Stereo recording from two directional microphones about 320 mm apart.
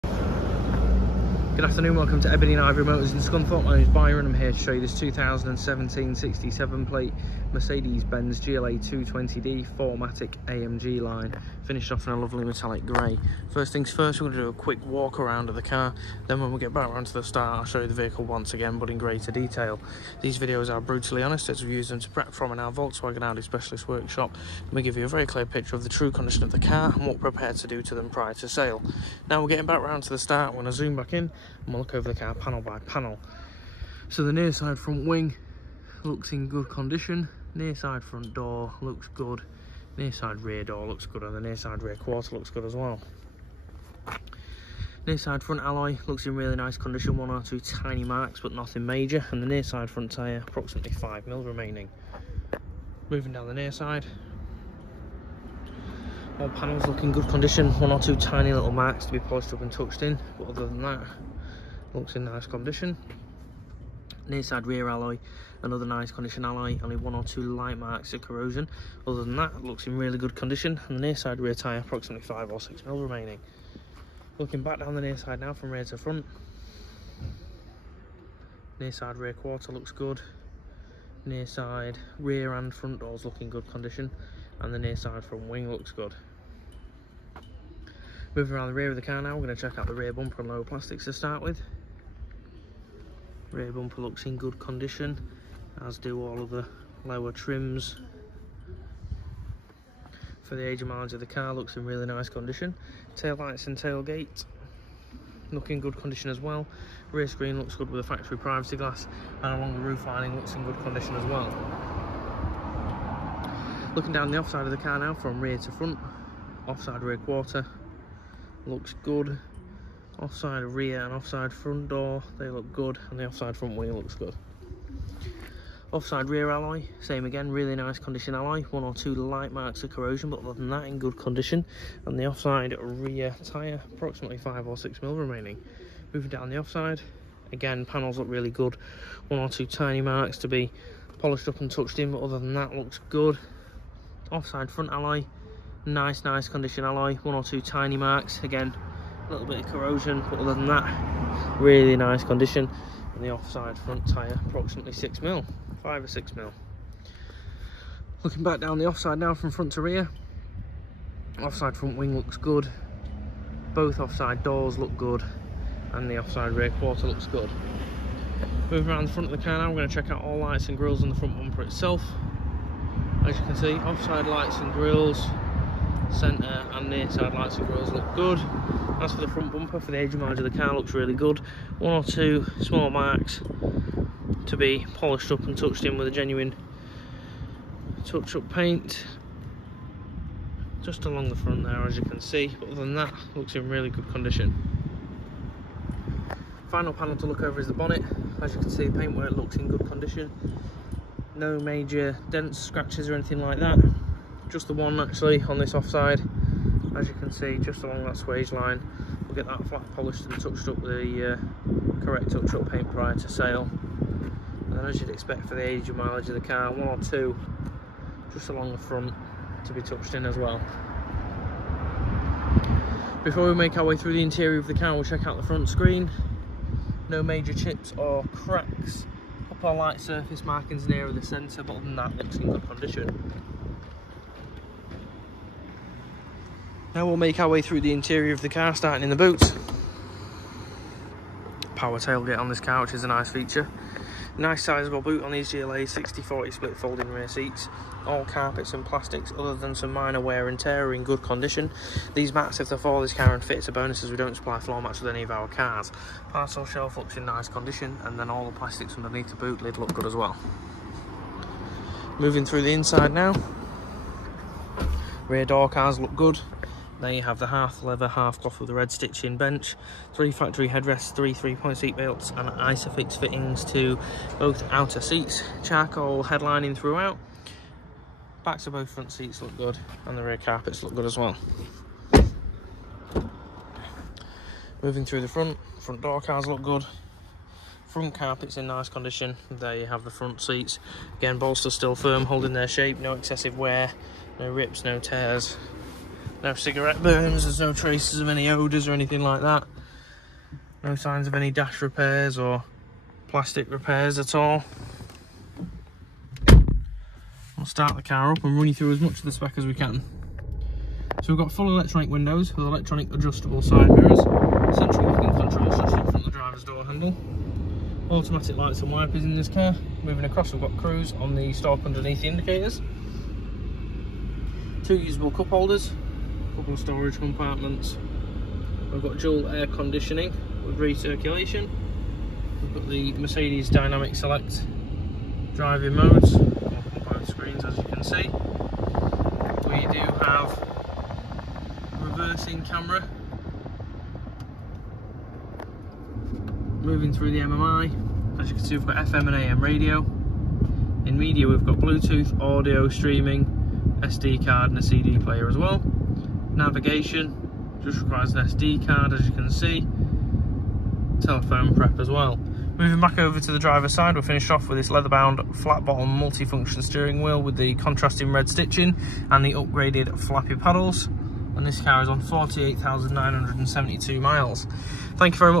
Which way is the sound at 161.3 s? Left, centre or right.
Centre.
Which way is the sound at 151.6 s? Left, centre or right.
Centre.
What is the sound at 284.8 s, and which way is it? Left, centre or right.
Speech, centre.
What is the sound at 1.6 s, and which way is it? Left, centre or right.
Speech, centre.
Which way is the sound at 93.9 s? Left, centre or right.
Centre.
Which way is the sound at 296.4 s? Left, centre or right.
Centre.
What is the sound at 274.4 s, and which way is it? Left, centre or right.
Speech, centre.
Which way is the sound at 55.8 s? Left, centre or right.
Centre.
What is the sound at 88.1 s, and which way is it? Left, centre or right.
Speech, centre.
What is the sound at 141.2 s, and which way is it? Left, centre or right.
Speech, centre.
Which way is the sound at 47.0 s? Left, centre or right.
Centre.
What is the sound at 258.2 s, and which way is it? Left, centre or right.
Speech, centre.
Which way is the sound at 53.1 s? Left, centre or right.
Centre.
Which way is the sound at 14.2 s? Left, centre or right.
Centre.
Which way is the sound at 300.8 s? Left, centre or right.
Centre.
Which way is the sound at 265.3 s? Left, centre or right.
Centre.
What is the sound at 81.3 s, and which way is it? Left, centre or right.
Speech, centre.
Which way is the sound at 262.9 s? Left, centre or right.
Centre.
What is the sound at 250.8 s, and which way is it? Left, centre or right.
Speech, centre.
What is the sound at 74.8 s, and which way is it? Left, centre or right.
Speech, centre.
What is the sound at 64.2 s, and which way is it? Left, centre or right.
Speech, centre.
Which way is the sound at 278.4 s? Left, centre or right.
Centre.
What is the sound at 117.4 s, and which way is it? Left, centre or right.
Speech, centre.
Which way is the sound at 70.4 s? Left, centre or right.
Centre.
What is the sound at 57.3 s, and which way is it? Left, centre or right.
Speech, centre.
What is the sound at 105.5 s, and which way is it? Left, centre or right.
Speech, centre.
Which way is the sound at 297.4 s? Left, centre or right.
Centre.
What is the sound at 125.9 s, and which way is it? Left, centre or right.
Speech, centre.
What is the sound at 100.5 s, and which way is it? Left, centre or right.
Speech, centre.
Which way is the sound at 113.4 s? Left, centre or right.
Centre.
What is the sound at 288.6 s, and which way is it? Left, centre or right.
Speech, centre.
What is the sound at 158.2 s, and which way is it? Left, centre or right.
Speech, centre.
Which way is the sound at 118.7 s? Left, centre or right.
Centre.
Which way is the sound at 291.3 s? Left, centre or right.
Centre.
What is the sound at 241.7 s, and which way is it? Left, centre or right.
Speech, centre.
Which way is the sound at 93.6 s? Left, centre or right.
Centre.